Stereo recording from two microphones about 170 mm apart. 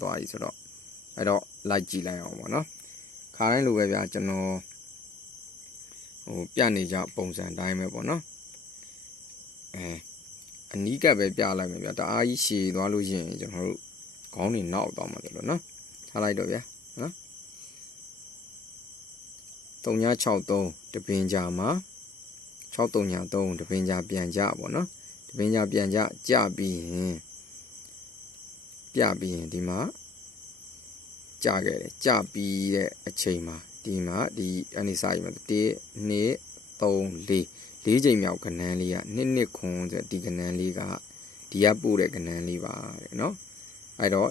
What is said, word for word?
သွားပြီဆိုတော့အဲ့တော့လိုက်ကြည့်လိုက်အောင်ပေါ့နော်ခါတိုင်းလိုပဲဗျာကျွန်တော်ဟိုပြနေကြပုံစံတိုင်းပဲပေါ့နော်အဲအနီးကပ်ပဲပြလိုက်မယ်ဗျာတအားကြီးရှည်သွားလို့ရှိရင်ကျွန်တော်တို့ခေါင်းတွေနောက်သွားမှာဆိုလို့နော်ထားလိုက်တော့ဗျာနော်သုံးည၆သုံးတပင်ကြာမှာ၆သုံးညသုံးတပင်ကြာပြန်ကြပေါ့နော်တပင်ကြာပြန်ကြကြပြီးရင်ပြပြီးရင်ဒီမှာကြခဲ့တယ်ကြပြီးတဲ့အချိန်မှာဒီမှာဒီအနေစာကြီးမှာတစ်နှစ်သုံးလေးလေးချိန်မြောက်ကဏ္ဍလေးကနှစ်နှစ်ခွန်ဆိုဒီကဏ္ဍလေးကဒီကပို့တဲ့ကဏ္ဍလေးပါတဲ့နော်အဲ့တော့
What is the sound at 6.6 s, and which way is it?
Speech, 25° left (ahead or behind).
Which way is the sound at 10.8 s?
25° left (ahead or behind).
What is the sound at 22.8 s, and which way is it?
Speech, 20° left (ahead or behind).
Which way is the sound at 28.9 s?
25° left (ahead or behind).